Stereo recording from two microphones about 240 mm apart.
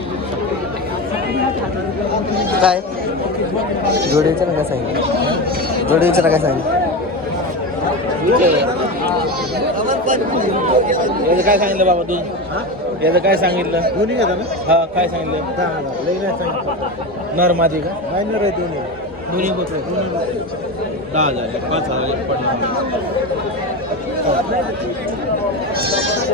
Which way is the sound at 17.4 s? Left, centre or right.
Right.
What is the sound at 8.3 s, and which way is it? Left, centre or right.
Speech, right.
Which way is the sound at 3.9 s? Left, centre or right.
Right.